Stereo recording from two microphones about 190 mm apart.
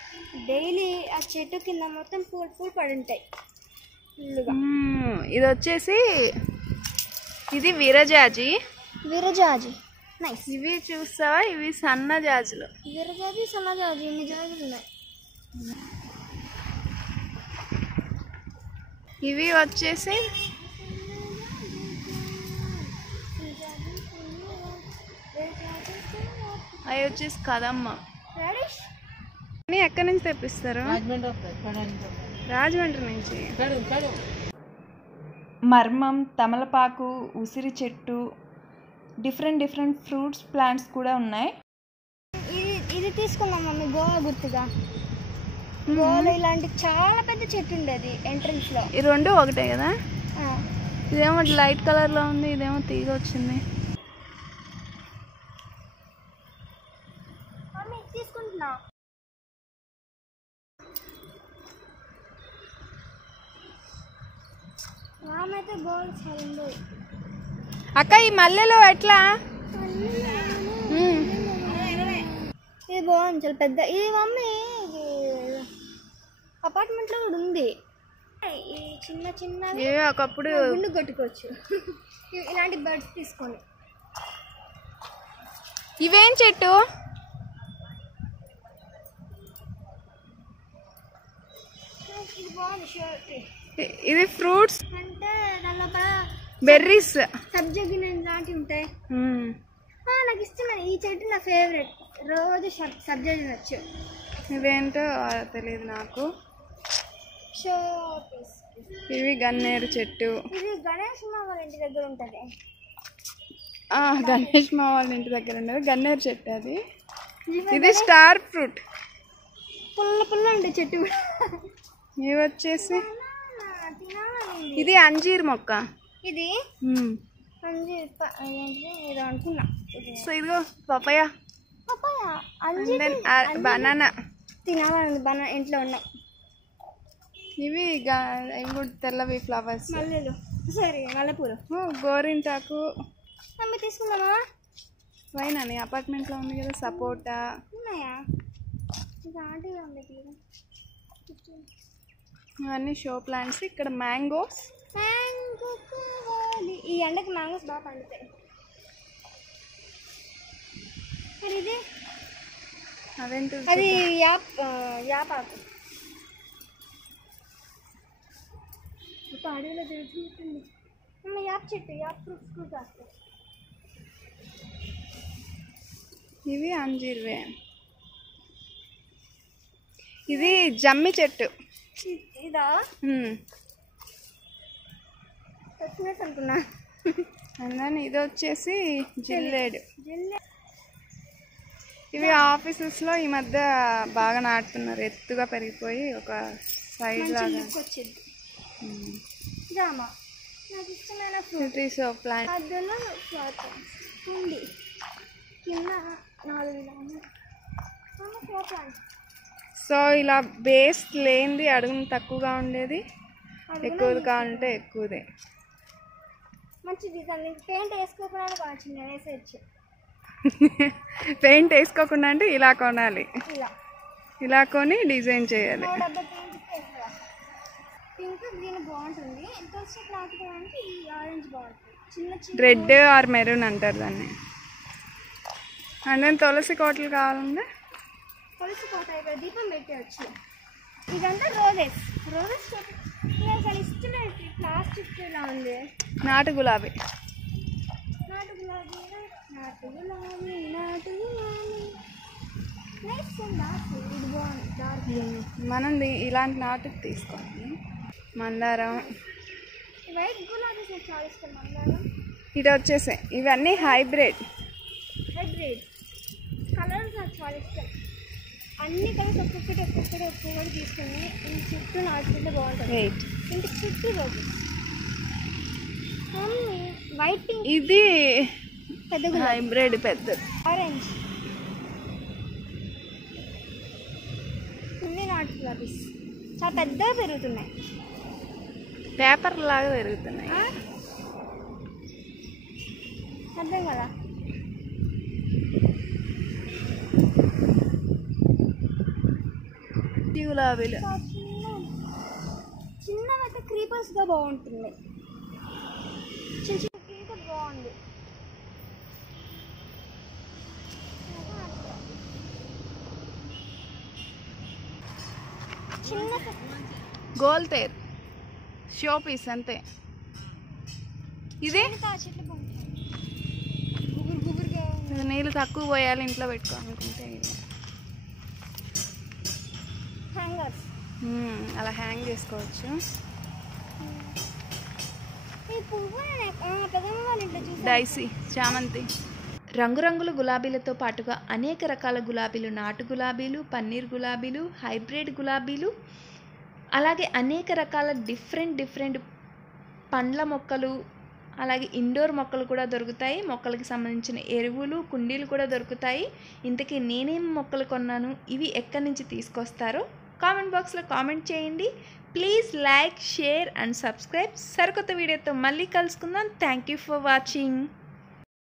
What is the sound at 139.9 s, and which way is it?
Speech, 60° left (ahead or behind).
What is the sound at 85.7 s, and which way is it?
Speech, 20° left (ahead or behind).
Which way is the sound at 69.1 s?
10° left (ahead or behind).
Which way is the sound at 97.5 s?
60° left (ahead or behind).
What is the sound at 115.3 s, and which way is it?
A woman's voice, 25° left (ahead or behind).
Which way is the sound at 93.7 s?
10° left (ahead or behind).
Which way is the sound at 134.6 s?
40° left (ahead or behind).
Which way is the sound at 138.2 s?
15° left (ahead or behind).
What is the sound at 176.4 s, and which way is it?
Speech, 10° left (ahead or behind).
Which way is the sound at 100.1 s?
60° left (ahead or behind).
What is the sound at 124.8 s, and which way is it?
A woman's voice, 15° left (ahead or behind).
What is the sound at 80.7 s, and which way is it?
A child's voice, 40° right (ahead or behind).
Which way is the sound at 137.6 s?
15° left (ahead or behind).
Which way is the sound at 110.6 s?
50° left (ahead or behind).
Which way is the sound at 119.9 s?
55° left (ahead or behind).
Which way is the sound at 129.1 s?
55° left (ahead or behind).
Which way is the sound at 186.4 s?
55° left (ahead or behind).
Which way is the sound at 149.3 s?
50° left (ahead or behind).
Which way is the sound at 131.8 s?
25° left (ahead or behind).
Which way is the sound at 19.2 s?
5° left (ahead or behind).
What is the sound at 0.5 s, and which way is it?
A child's voice, 45° right (ahead or behind).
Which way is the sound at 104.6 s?
10° left (ahead or behind).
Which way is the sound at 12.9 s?
35° right (ahead or behind).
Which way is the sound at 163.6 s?
40° left (ahead or behind).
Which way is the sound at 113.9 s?
25° left (ahead or behind).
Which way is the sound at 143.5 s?
55° left (ahead or behind).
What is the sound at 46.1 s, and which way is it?
Speech, 50° left (ahead or behind).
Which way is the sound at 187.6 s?
15° left (ahead or behind).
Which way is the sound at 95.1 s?
60° left (ahead or behind).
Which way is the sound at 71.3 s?
45° right (ahead or behind).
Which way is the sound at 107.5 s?
40° left (ahead or behind).